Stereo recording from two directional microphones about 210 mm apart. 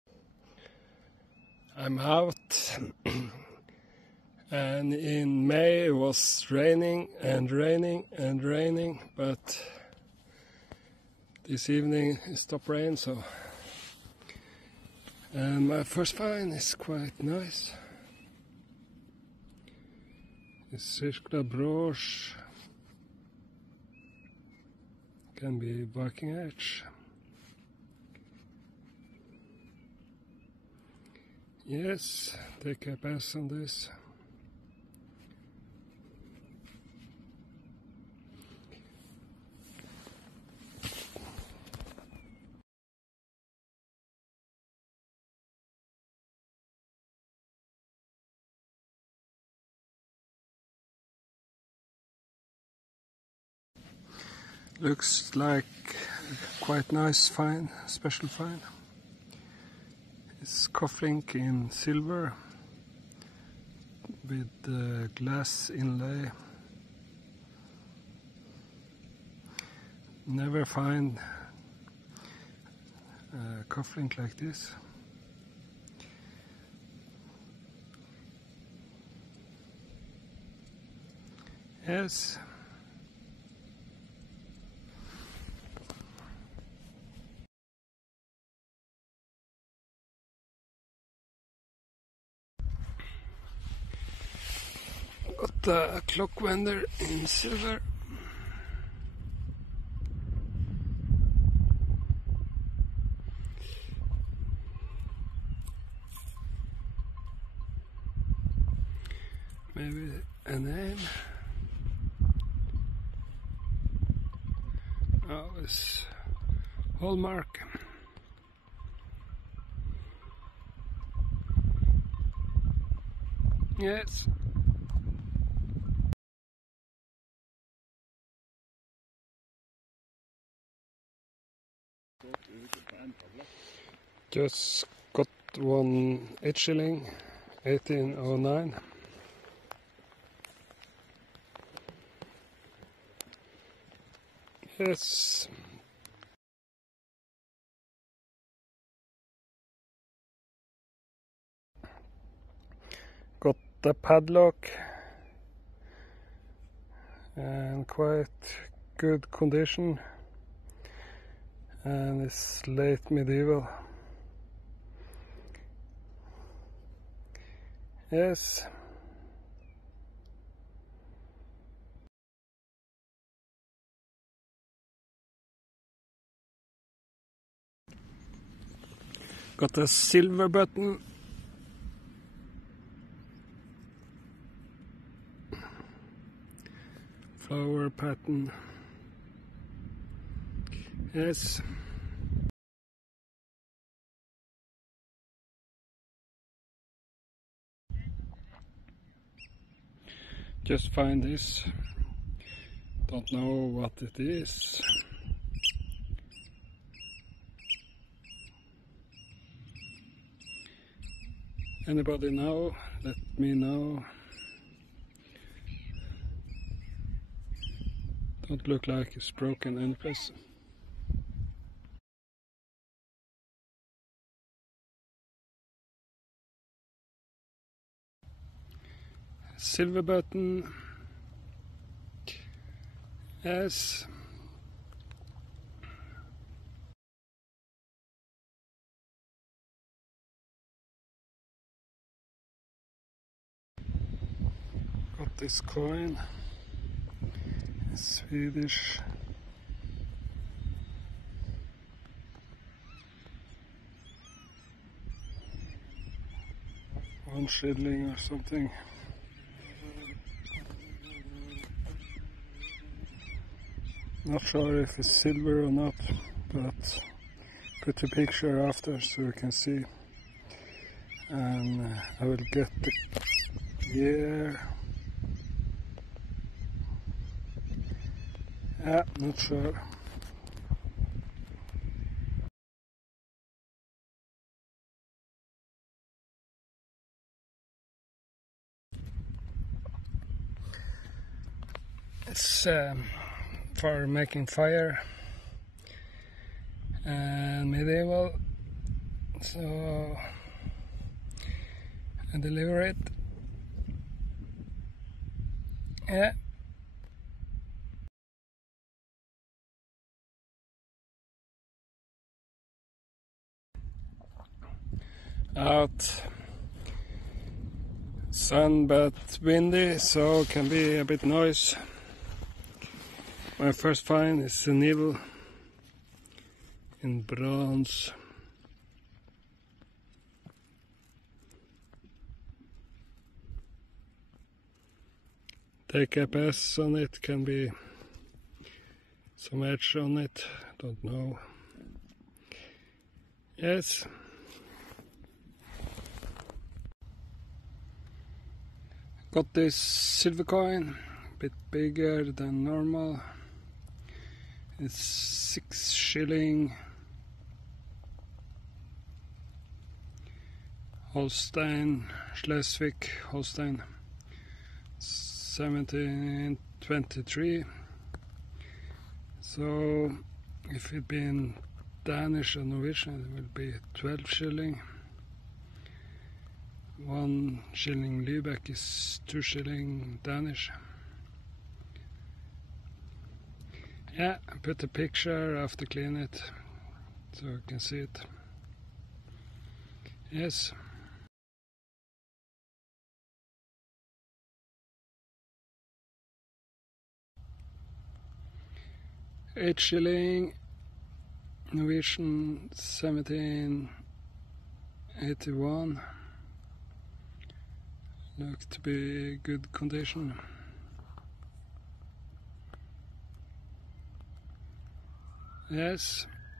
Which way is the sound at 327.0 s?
Centre (ahead or behind).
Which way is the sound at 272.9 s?
40° right (ahead or behind).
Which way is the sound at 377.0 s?
Centre (ahead or behind).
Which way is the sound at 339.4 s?
5° right (ahead or behind).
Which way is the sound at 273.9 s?
5° right (ahead or behind).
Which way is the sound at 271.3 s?
5° right (ahead or behind).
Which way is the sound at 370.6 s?
5° right (ahead or behind).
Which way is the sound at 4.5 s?
Centre (ahead or behind).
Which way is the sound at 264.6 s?
10° right (ahead or behind).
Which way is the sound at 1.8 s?
5° right (ahead or behind).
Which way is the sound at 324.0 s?
10° right (ahead or behind).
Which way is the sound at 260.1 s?
65° right (ahead or behind).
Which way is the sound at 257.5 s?
10° right (ahead or behind).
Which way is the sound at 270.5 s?
10° right (ahead or behind).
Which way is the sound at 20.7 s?
Centre (ahead or behind).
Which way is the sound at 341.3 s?
Centre (ahead or behind).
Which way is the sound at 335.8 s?
5° right (ahead or behind).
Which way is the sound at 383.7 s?
Centre (ahead or behind).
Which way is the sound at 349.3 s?
Centre (ahead or behind).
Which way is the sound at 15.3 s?
Centre (ahead or behind).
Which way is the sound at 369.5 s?
Centre (ahead or behind).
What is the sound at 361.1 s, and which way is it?
Speech, centre (ahead or behind).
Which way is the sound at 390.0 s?
Centre (ahead or behind).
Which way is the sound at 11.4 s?
Centre (ahead or behind).